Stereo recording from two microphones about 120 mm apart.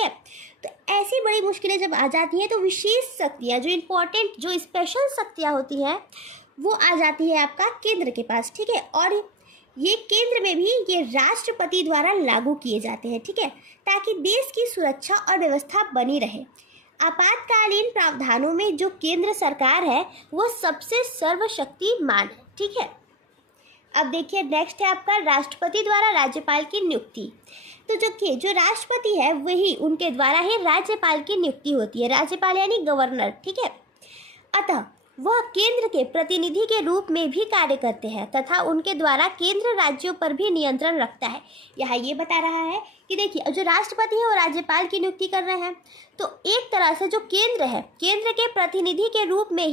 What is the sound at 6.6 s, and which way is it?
A woman's voice, 90° right.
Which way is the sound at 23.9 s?
65° right (ahead or behind).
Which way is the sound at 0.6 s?
90° right.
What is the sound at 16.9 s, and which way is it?
A woman's voice, 80° right.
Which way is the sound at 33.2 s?
45° right (ahead or behind).